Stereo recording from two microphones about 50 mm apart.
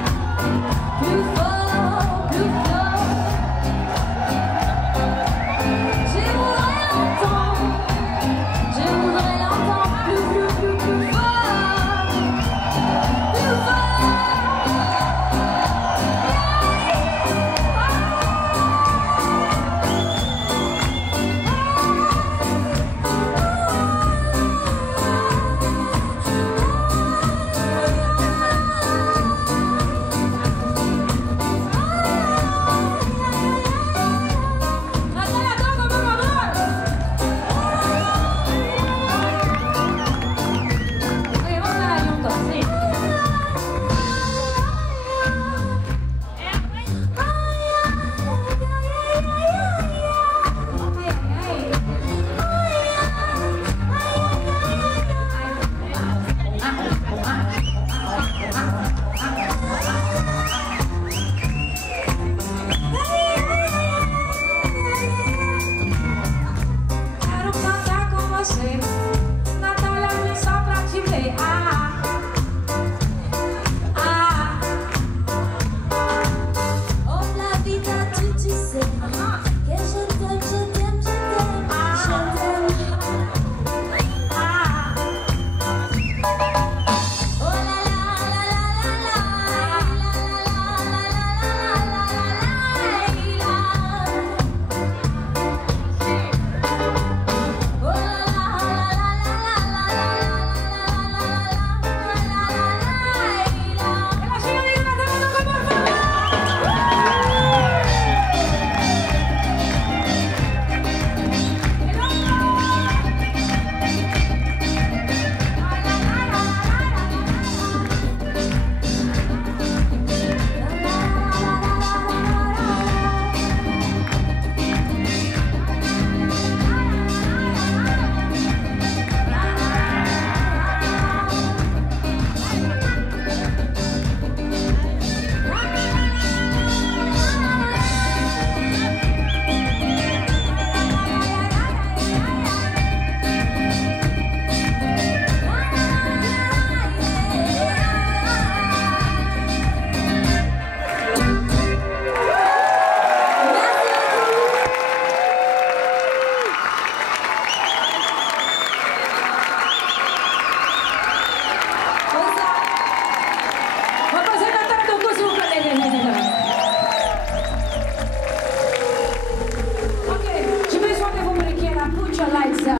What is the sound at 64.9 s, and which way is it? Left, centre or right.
Music, right.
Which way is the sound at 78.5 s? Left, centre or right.
Left.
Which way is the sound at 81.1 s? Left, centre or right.
Left.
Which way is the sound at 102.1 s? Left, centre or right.
Left.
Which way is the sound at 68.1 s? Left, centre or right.
Left.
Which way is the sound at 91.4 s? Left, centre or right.
Left.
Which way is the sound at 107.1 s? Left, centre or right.
Right.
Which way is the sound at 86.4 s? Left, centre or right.
Left.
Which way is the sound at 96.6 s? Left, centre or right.
Left.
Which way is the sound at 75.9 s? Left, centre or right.
Left.